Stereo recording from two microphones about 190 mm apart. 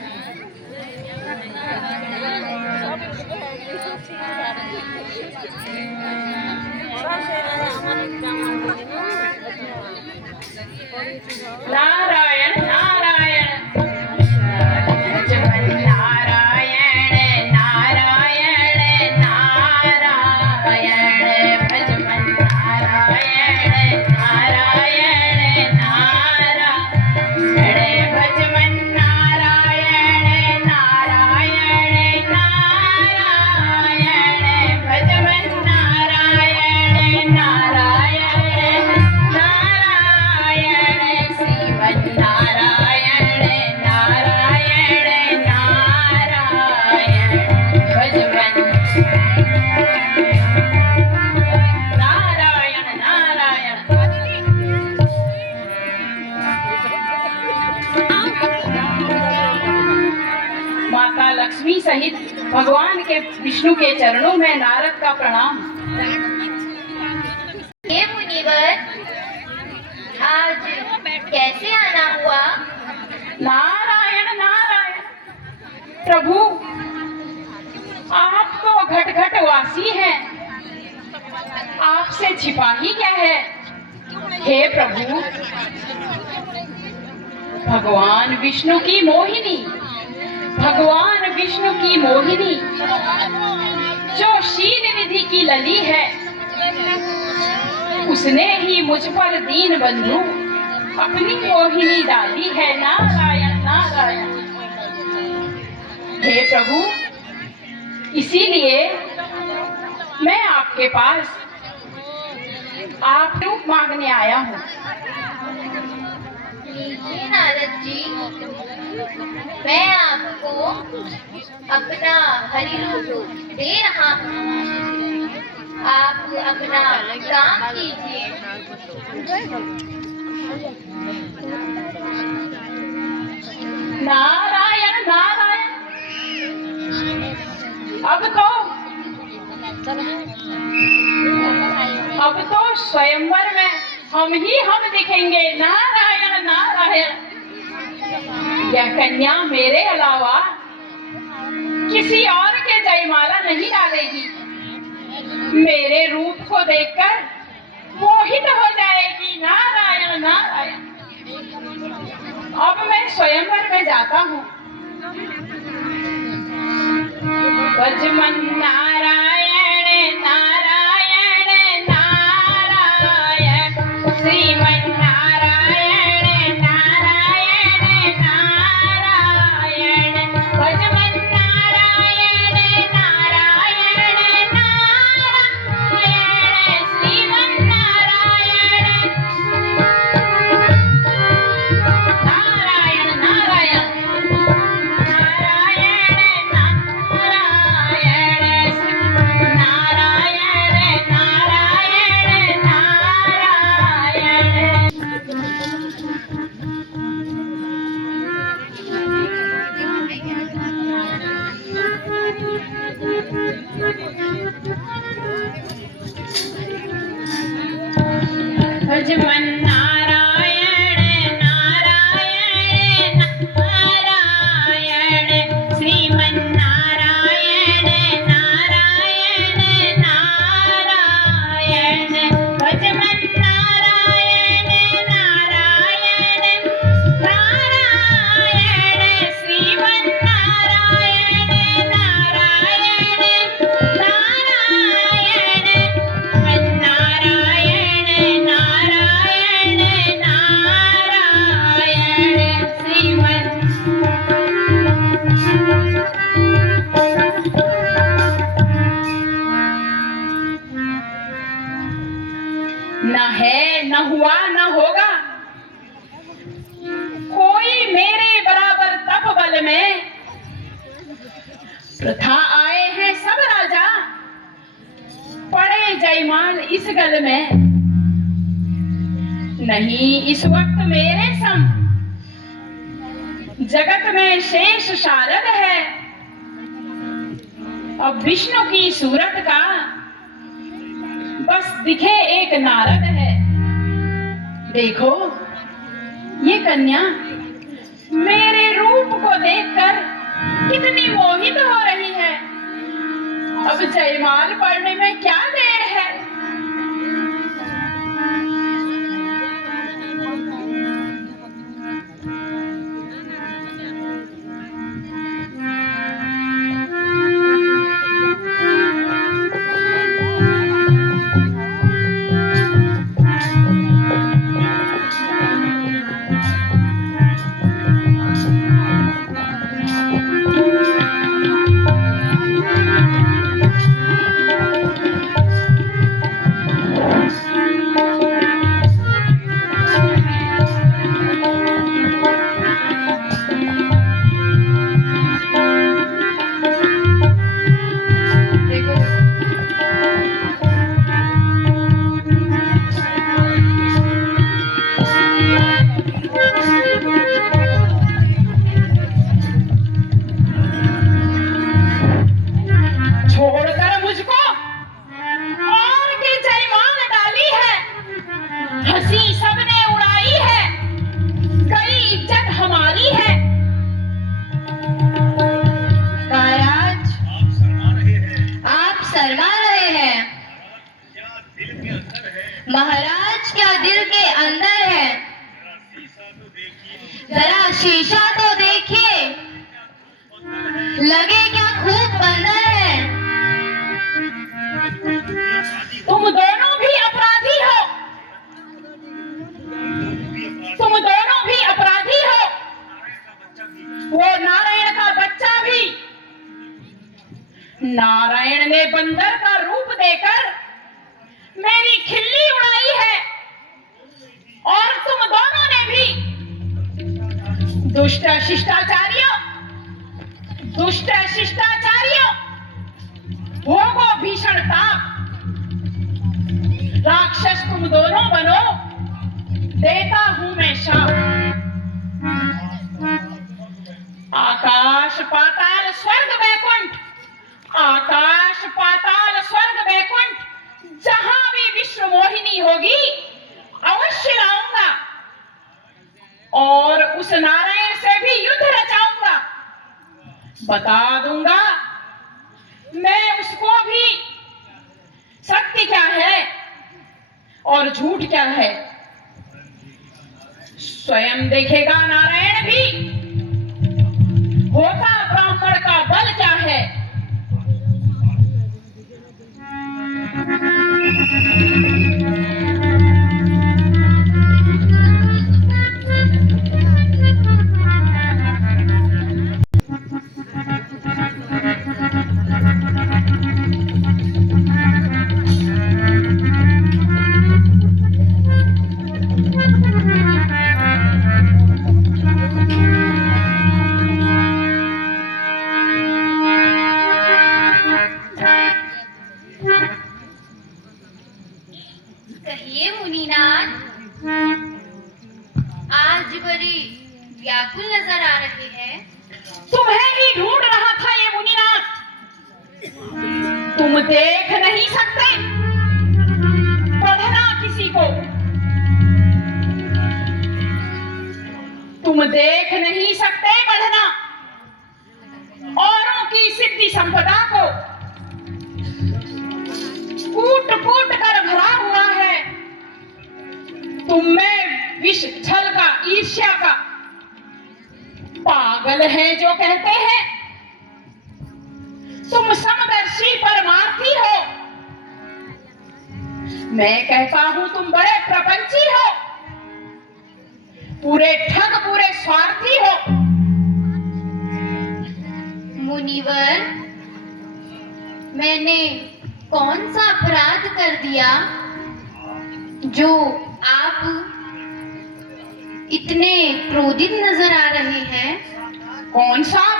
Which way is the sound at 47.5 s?
35° left (ahead or behind).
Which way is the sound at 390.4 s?
30° left (ahead or behind).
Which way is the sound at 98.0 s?
30° left (ahead or behind).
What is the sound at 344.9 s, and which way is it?
Music, 35° left (ahead or behind).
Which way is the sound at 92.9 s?
25° right (ahead or behind).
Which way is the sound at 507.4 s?
35° left (ahead or behind).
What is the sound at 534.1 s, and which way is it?
Music, 35° left (ahead or behind).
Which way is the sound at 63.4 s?
35° left (ahead or behind).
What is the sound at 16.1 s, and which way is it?
Music, 40° left (ahead or behind).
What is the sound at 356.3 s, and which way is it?
Music, 35° left (ahead or behind).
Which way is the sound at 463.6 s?
30° left (ahead or behind).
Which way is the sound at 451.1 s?
35° left (ahead or behind).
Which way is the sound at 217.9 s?
35° left (ahead or behind).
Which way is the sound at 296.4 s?
30° left (ahead or behind).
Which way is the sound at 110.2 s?
30° left (ahead or behind).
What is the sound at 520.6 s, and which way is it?
Music, 80° right.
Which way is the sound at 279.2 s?
30° left (ahead or behind).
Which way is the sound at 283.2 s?
30° left (ahead or behind).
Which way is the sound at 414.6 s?
35° left (ahead or behind).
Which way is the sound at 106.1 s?
70° right (ahead or behind).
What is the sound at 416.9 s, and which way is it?
Music, 35° left (ahead or behind).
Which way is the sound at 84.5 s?
30° left (ahead or behind).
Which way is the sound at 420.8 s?
35° left (ahead or behind).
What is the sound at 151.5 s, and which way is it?
A woman's voice, 30° left (ahead or behind).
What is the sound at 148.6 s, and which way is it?
A woman's voice, 30° left (ahead or behind).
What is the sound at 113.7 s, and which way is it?
A woman's voice, 30° left (ahead or behind).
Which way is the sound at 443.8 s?
35° left (ahead or behind).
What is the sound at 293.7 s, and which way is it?
Music, 50° right (ahead or behind).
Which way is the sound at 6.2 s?
60° right (ahead or behind).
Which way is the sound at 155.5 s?
25° left (ahead or behind).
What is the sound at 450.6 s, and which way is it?
Speech, 35° left (ahead or behind).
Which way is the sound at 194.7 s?
30° left (ahead or behind).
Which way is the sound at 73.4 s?
35° left (ahead or behind).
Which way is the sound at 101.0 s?
30° left (ahead or behind).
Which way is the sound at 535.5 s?
35° left (ahead or behind).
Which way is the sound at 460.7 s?
35° left (ahead or behind).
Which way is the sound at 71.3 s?
35° left (ahead or behind).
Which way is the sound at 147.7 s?
70° right (ahead or behind).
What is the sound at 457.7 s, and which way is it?
A woman's voice, 35° left (ahead or behind).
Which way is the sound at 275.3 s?
30° left (ahead or behind).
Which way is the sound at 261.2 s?
30° left (ahead or behind).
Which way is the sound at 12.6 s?
35° left (ahead or behind).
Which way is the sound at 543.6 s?
35° left (ahead or behind).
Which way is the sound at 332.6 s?
35° left (ahead or behind).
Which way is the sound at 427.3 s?
30° left (ahead or behind).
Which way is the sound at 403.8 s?
30° left (ahead or behind).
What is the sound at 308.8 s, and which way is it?
Shofar, 35° left (ahead or behind).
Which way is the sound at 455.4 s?
35° left (ahead or behind).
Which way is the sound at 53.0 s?
35° left (ahead or behind).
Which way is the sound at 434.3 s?
30° left (ahead or behind).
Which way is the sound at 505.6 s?
35° left (ahead or behind).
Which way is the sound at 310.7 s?
35° left (ahead or behind).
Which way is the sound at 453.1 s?
35° left (ahead or behind).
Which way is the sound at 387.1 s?
30° left (ahead or behind).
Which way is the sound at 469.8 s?
30° left (ahead or behind).